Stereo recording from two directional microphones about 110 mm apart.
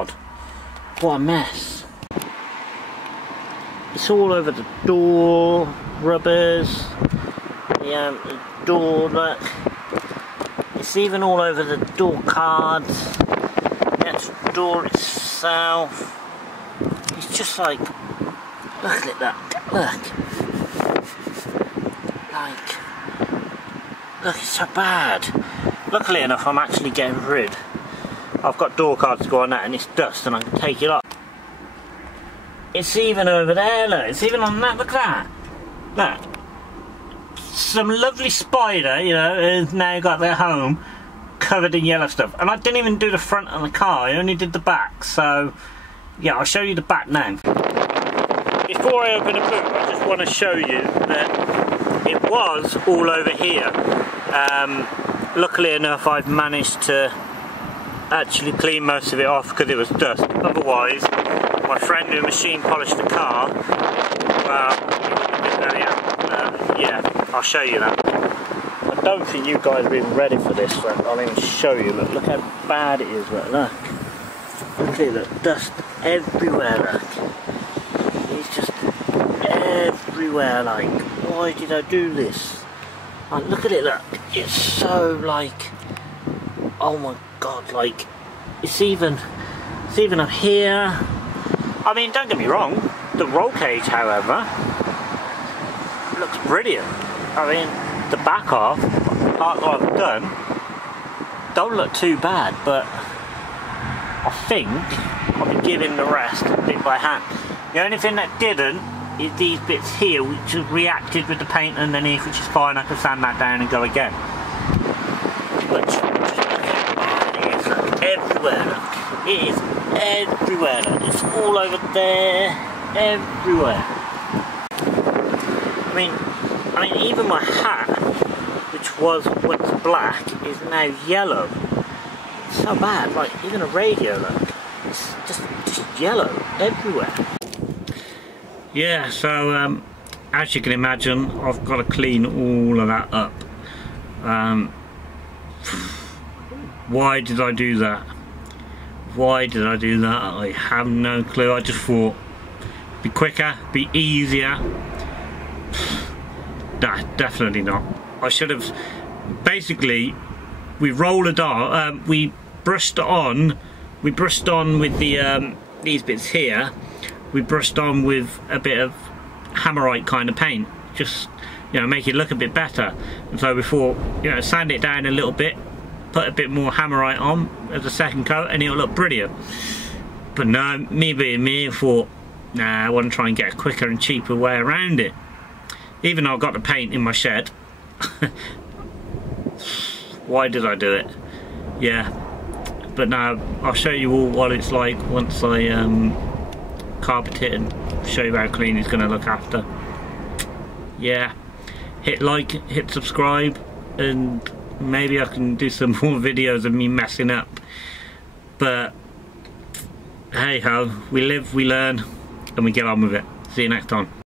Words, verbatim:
What a mess. It's all over the door, rubbers, the, um, the door, look. It's even all over the door cards, the actual door itself. It's just like, look at that, look. Like, look, it's so bad. Luckily enough, I'm actually getting rid. I've got door cards to go on that and it's dust and I can take it off. It's even over there, look, it's even on that, look at that. Look. Some lovely spider, you know, has now got their home covered in yellow stuff. And I didn't even do the front of the car, I only did the back. So, yeah, I'll show you the back now. Before I open the boot, I just want to show you that it was all over here. Um, luckily enough, I've managed to actually clean most of it off because it was dust. Otherwise, my friend who machine polished the car, well, uh, yeah, I'll show you that. I don't think you guys are even ready for this, so I'll even show you. Look, look how bad it is, look, look. Look at it, look, dust everywhere, look. It's just everywhere, like, why did I do this? Like, look at it, look, it's so, like, oh my god, like, it's even, it's even up here. I mean, don't get me wrong, the roll cage, however, looks brilliant. I mean, the back half, the part that I've done, don't look too bad, but I think I'll be giving the rest bit by hand. The only thing that didn't is these bits here, which have reacted with the paint underneath, which is fine. I can sand that down and go again. But just look, it is everywhere. Look. It is everywhere. Look. It's all over there, everywhere. I mean, I mean, even my hat, which was once black, is now yellow. It's so bad. Like even a radio, look, it's just just yellow everywhere. Yeah, so um, as you can imagine, I've got to clean all of that up. Um, why did I do that? Why did I do that? I have no clue. I just thought, be quicker, be easier. Nah, definitely not. I should have. Basically, we rolled it on. Um, we brushed on. We brushed on with the um, these bits here. We brushed on with a bit of Hammerite kind of paint, just, you know, make it look a bit better. And so we thought, you know, sand it down a little bit, put a bit more Hammerite on as a second coat, and it'll look brilliant. But no, me being me, I thought, nah, I want to try and get a quicker and cheaper way around it. Even though I've got the paint in my shed. Why did I do it? Yeah, but now I'll show you all what it's like once I um, carpet it and show you how clean it's going to look after. Yeah, hit like, hit subscribe, and maybe I can do some more videos of me messing up. But hey ho, we live, we learn, and we get on with it. See you next time.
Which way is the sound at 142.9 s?
5° left (ahead or behind).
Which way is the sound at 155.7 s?
5° left (ahead or behind).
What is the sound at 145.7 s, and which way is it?
Gasp, 5° left (ahead or behind).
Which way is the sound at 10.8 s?
15° left (ahead or behind).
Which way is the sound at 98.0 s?
15° left (ahead or behind).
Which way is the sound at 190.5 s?
5° left (ahead or behind).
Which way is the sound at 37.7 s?
Centre (ahead or behind).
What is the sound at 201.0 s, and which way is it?
Speech, 5° left (ahead or behind).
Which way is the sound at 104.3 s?
10° left (ahead or behind).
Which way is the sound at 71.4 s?
20° left (ahead or behind).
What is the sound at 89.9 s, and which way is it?
Speech, 10° left (ahead or behind).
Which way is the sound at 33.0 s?
15° left (ahead or behind).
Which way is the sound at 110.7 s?
20° left (ahead or behind).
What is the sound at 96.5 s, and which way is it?
Speech, 15° left (ahead or behind).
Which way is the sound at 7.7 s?
15° left (ahead or behind).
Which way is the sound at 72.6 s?
20° left (ahead or behind).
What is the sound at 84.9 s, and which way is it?
Speech, 15° left (ahead or behind).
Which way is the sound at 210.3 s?
5° left (ahead or behind).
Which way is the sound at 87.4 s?
20° left (ahead or behind).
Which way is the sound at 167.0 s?
5° left (ahead or behind).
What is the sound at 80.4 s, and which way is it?
Speech, 15° left (ahead or behind).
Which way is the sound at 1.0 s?
5° left (ahead or behind).